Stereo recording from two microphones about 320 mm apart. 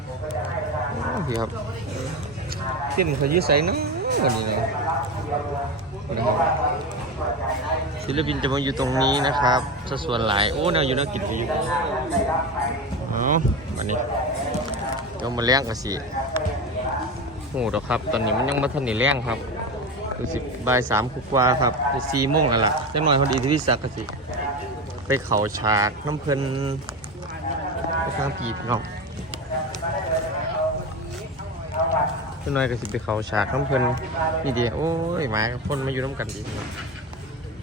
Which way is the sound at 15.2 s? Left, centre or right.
Centre.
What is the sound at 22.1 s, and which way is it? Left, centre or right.
Speech, right.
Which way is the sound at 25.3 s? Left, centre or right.
Centre.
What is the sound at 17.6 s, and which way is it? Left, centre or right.
Speech, centre.